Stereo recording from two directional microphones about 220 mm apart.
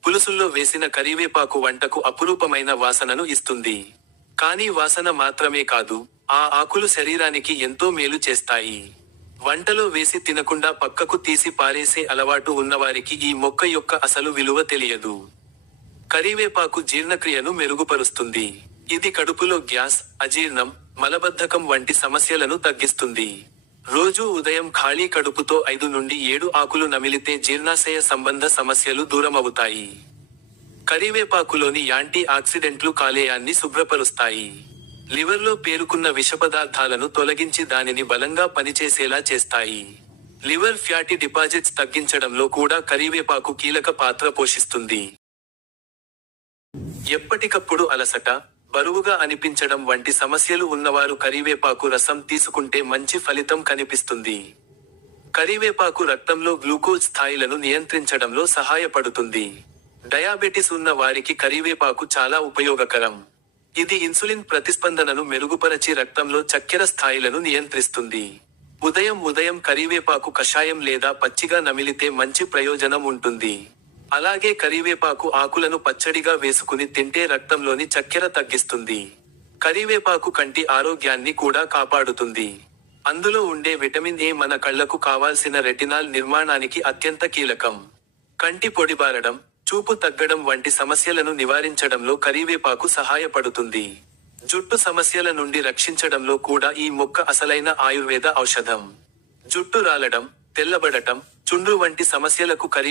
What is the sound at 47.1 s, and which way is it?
A man's voice, 50° right (ahead or behind).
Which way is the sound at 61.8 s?
45° right (ahead or behind).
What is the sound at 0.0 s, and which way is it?
A man's voice, 50° right (ahead or behind).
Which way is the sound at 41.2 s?
50° right (ahead or behind).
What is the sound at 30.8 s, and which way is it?
A man's voice, 50° right (ahead or behind).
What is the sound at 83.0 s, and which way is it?
A man's voice, 45° right (ahead or behind).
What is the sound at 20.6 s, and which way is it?
A man's voice, 50° right (ahead or behind).